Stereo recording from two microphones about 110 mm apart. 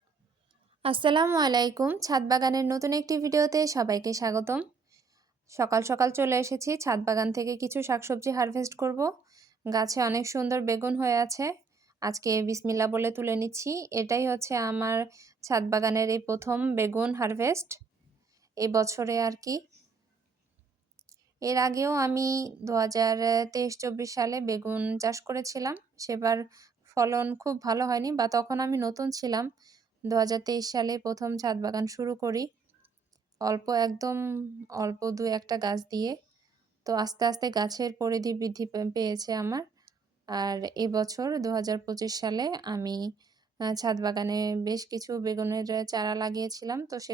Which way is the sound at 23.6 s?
30° right (ahead or behind).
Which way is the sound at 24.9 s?
30° right (ahead or behind).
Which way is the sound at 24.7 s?
15° right (ahead or behind).